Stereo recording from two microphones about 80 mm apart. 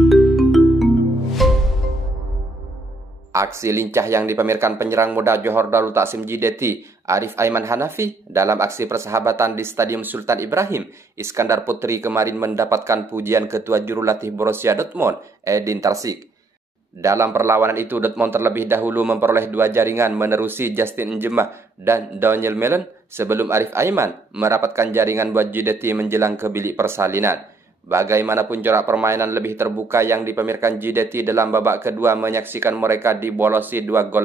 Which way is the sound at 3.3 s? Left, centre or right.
Right.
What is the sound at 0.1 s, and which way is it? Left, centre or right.
Music, centre.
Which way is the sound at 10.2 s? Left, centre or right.
Right.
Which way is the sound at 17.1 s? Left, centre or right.
Right.